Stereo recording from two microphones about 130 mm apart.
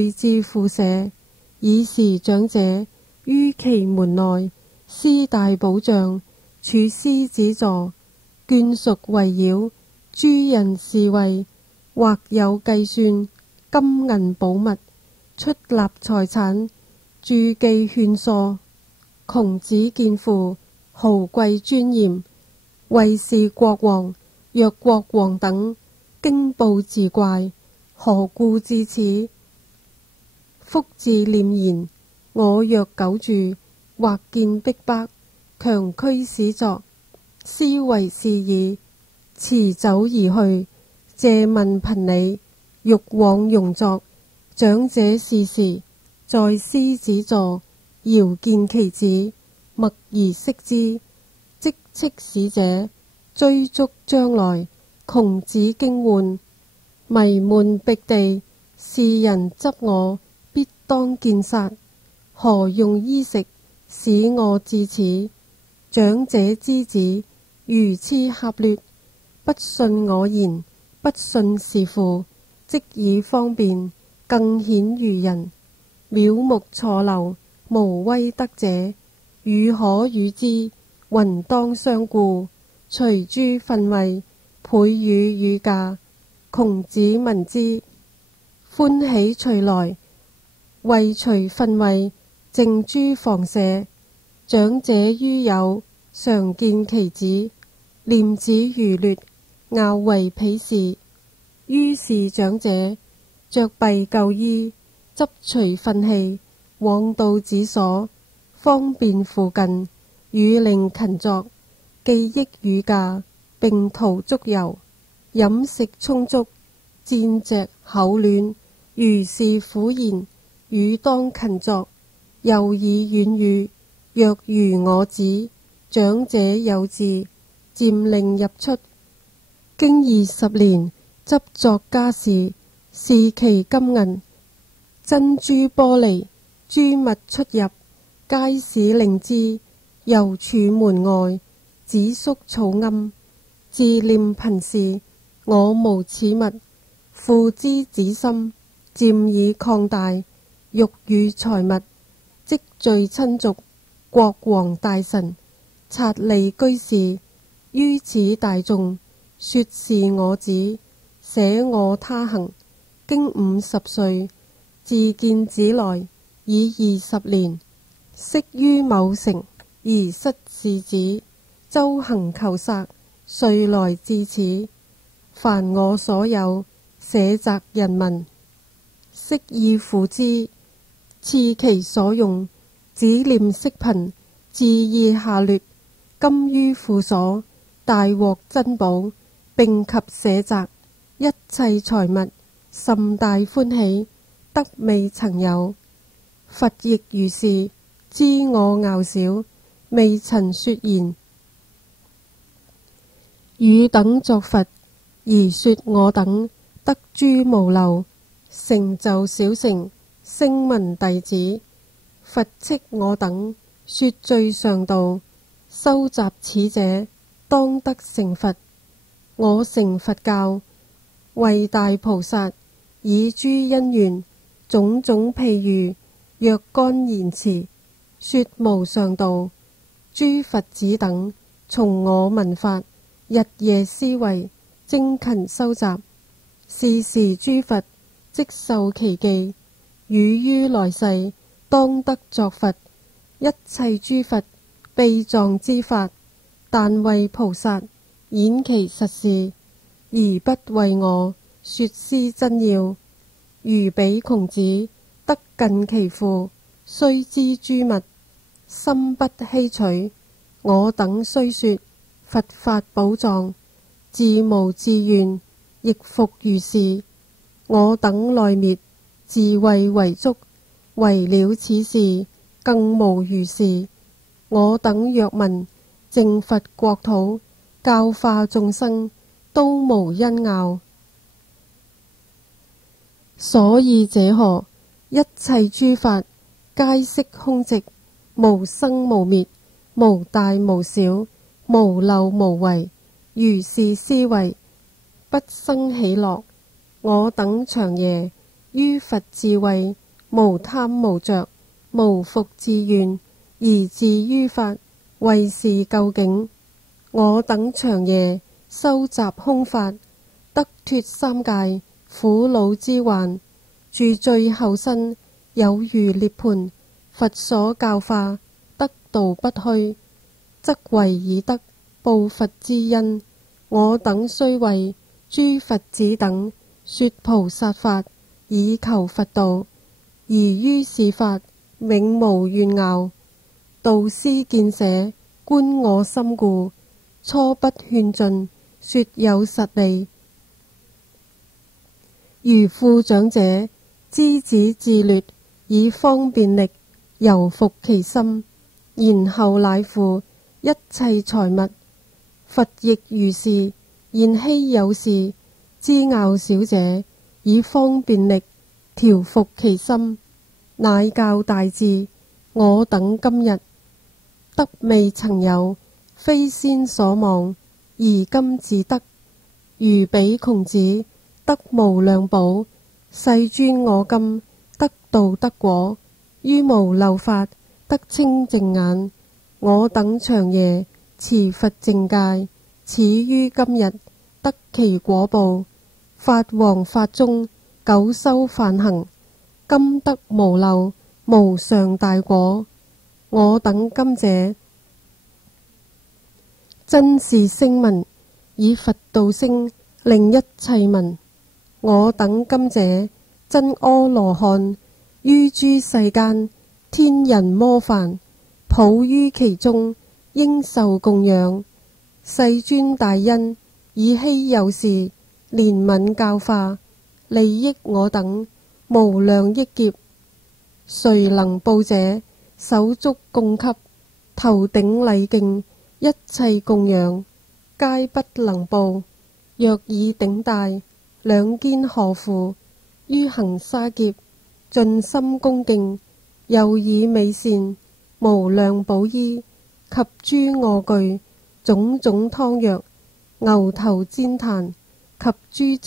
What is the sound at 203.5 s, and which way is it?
A woman's voice, 35° left (ahead or behind).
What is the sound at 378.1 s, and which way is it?
A woman's voice, 30° left (ahead or behind).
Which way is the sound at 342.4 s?
25° left (ahead or behind).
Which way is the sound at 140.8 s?
25° left (ahead or behind).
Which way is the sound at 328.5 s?
25° left (ahead or behind).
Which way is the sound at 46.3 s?
20° left (ahead or behind).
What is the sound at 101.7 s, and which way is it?
A woman's voice, 20° left (ahead or behind).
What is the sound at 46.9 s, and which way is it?
A woman's voice, 25° left (ahead or behind).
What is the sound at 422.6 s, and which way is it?
A woman's voice, 25° left (ahead or behind).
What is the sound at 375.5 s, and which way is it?
A woman's voice, 25° left (ahead or behind).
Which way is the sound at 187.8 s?
25° left (ahead or behind).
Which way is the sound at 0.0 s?
20° left (ahead or behind).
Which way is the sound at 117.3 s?
30° left (ahead or behind).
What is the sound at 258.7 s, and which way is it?
A woman's voice, 25° left (ahead or behind).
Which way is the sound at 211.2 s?
30° left (ahead or behind).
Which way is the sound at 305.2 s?
20° left (ahead or behind).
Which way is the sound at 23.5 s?
20° left (ahead or behind).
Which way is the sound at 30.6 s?
25° left (ahead or behind).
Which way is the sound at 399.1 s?
25° left (ahead or behind).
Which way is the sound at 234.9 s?
25° left (ahead or behind).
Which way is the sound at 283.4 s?
30° left (ahead or behind).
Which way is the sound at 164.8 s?
25° left (ahead or behind).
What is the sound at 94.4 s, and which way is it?
A woman's voice, 30° left (ahead or behind).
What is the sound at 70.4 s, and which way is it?
A woman's voice, 20° left (ahead or behind).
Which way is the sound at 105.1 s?
35° left (ahead or behind).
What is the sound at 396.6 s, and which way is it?
A woman's voice, 25° left (ahead or behind).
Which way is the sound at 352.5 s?
25° left (ahead or behind).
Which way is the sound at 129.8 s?
25° left (ahead or behind).